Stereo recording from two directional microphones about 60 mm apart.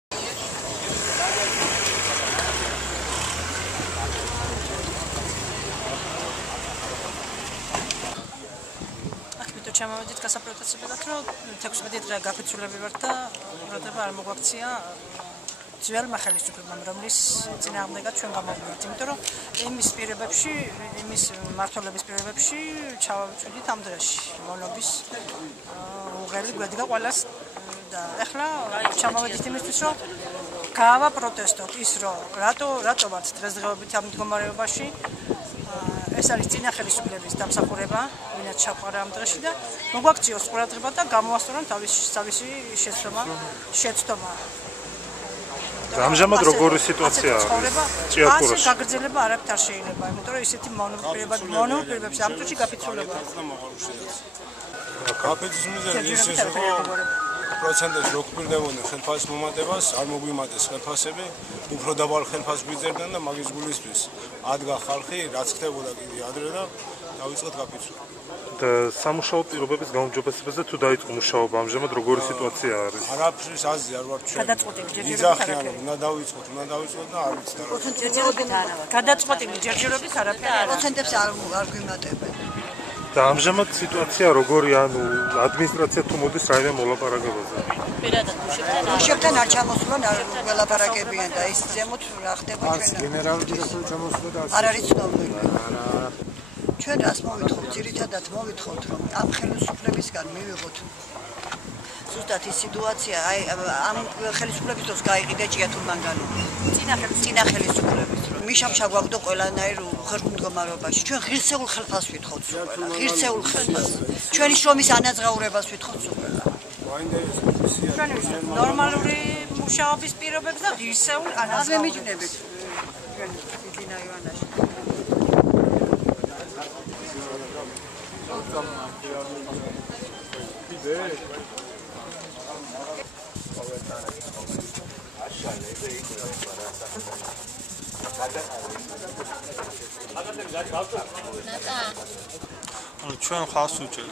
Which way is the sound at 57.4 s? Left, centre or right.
Centre.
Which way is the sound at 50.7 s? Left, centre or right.
Centre.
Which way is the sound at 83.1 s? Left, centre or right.
Centre.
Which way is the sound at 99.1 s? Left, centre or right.
Centre.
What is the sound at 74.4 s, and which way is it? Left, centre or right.
Speech, left.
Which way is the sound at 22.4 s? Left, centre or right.
Centre.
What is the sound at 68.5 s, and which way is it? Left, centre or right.
Speech, left.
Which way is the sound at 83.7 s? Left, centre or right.
Left.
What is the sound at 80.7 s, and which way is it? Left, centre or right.
Speech, centre.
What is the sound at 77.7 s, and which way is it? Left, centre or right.
Speech, left.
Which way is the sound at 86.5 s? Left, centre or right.
Centre.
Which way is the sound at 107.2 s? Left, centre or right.
Centre.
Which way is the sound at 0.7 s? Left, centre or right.
Left.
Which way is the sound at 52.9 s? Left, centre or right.
Centre.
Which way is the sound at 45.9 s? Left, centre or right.
Centre.